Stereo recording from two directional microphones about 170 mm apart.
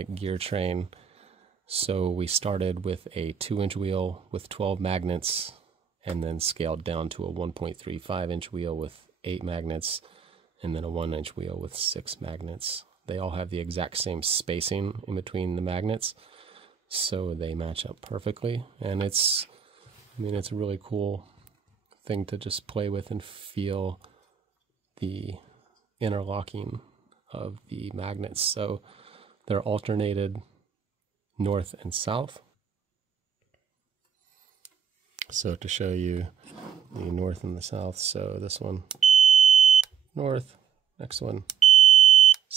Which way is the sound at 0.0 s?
35° right (ahead or behind).